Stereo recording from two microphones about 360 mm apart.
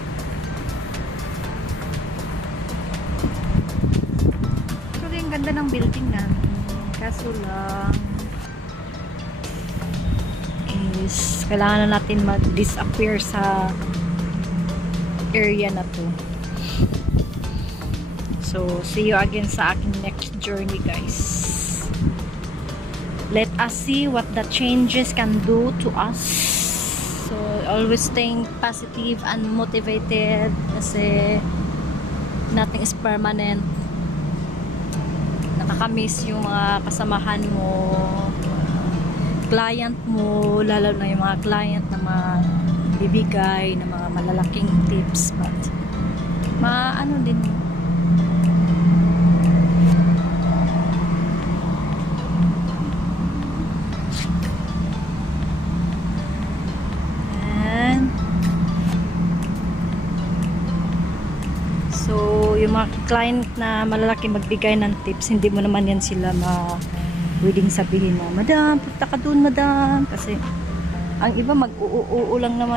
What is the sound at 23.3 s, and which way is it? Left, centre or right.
A woman's voice, centre.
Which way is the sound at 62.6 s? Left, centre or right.
Centre.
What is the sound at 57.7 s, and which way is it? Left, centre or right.
Music, centre.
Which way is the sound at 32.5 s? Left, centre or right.
Centre.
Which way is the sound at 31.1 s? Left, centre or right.
Left.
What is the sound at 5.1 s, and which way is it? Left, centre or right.
Music, centre.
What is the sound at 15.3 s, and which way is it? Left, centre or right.
Speech, centre.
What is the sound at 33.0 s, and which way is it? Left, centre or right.
Vehicle, left.